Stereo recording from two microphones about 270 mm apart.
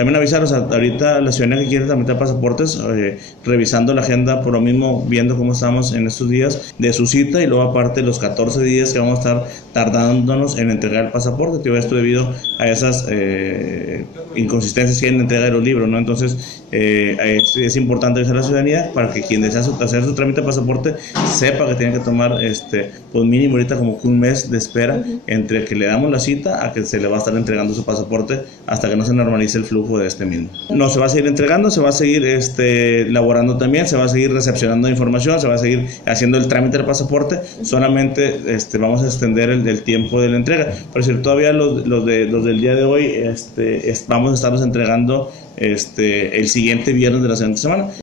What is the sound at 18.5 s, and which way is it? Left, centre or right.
Speech, centre.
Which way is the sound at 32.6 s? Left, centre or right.
Left.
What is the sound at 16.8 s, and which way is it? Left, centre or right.
Speech, left.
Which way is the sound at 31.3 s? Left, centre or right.
Left.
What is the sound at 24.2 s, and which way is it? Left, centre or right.
Speech, left.